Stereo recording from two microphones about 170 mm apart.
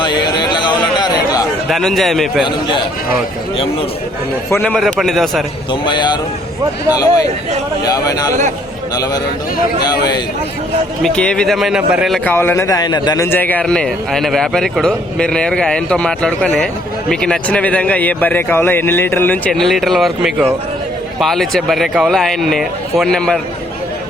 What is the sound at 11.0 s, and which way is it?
A man's voice, 5° left (ahead or behind).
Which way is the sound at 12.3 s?
15° left (ahead or behind).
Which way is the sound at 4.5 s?
5° left (ahead or behind).